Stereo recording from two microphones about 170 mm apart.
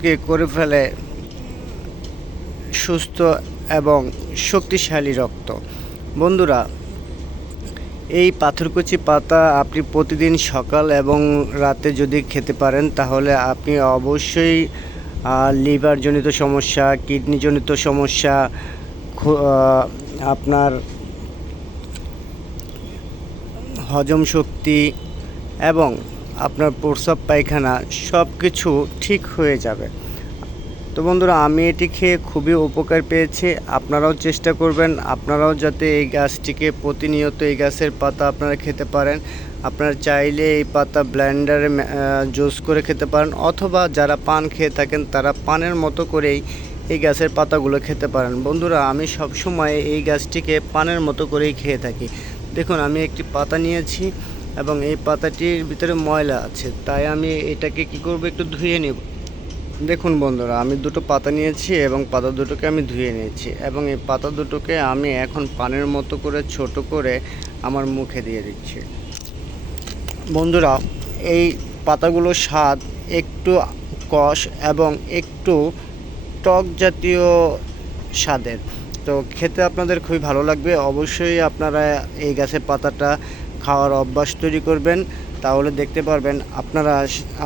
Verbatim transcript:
করে ফেলে সুস্থ এবং শক্তিশালী রক্ত। বন্ধুরা, এই পাথরকুচি পাতা আপনি প্রতিদিন সকাল এবং রাতে যদি খেতে পারেন তাহলে আপনি অবশ্যই লিভারজনিত সমস্যা, কিডনিজনিত সমস্যা, আপনার হজম শক্তি এবং আপনার প্রস্রাব পায়খানা সব কিছু ঠিক হয়ে যাবে। তো বন্ধুরা, আমি এটি খেয়ে খুবই উপকার পেয়েছি। আপনারাও চেষ্টা করবেন, আপনারাও যাতে এই গাছটিকে প্রতিনিয়ত এই গাছের পাতা আপনারা খেতে পারেন। আপনারা চাইলে এই পাতা ব্লেন্ডারে জুস করে খেতে পারেন, অথবা যারা পান খেয়ে থাকেন তারা পানের মতো করেই এই গাছের পাতাগুলো খেতে পারেন। বন্ধুরা, আমি সবসময় এই গাছটিকে পানের মতো করেই খেয়ে থাকি। দেখুন, আমি একটি পাতা নিয়েছি এবং এই পাতাটির ভিতরে ময়লা আছে, তাই আমি এটাকে কি করব, একটু ধুয়ে নেব। দেখুন বন্ধুরা, আমি দুটো পাতা নিয়েছি এবং পাতা দুটোকে আমি ধুয়ে নিয়েছি এবং এই পাতা দুটোকে আমি এখন পানের মতো করে ছোট করে আমার মুখে দিয়ে দিচ্ছি। বন্ধুরা, এই পাতাগুলোর স্বাদ একটু কষ এবং একটু টক জাতীয় স্বাদের, তো খেতে আপনাদের খুবই ভালো লাগবে। অবশ্যই আপনারা এই গাছের পাতাটা খাওয়ার অভ্যাস তৈরি করবেন, তাহলে দেখতে পারবেন আপনারা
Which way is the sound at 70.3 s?
5° right (ahead or behind).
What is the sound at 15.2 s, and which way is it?
Speech, 15° left (ahead or behind).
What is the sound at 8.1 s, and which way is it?
Speech, centre (ahead or behind).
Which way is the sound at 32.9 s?
15° left (ahead or behind).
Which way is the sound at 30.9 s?
20° left (ahead or behind).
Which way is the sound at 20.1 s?
35° left (ahead or behind).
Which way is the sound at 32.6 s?
5° left (ahead or behind).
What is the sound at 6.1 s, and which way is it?
A man's voice, 15° right (ahead or behind).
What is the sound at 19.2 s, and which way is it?
Speech, 20° left (ahead or behind).